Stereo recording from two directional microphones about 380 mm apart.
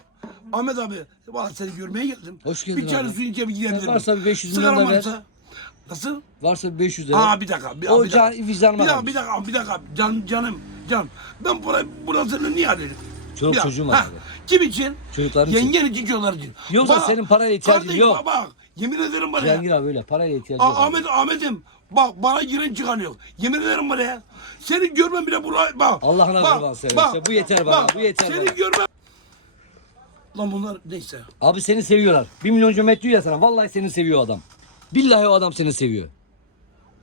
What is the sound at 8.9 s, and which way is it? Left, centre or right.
Speech, centre.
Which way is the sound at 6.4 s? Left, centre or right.
Centre.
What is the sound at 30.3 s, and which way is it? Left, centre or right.
A man's voice, centre.